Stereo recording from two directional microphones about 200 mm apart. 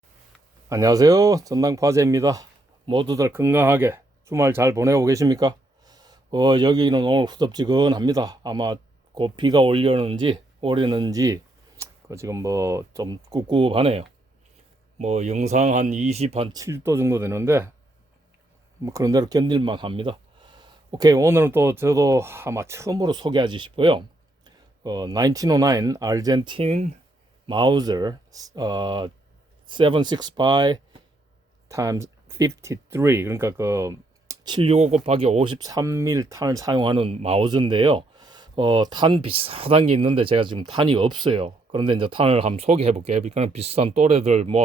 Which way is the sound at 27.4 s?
20° right (ahead or behind).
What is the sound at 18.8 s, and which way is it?
Speech, 15° right (ahead or behind).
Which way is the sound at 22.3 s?
15° right (ahead or behind).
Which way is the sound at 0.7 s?
15° right (ahead or behind).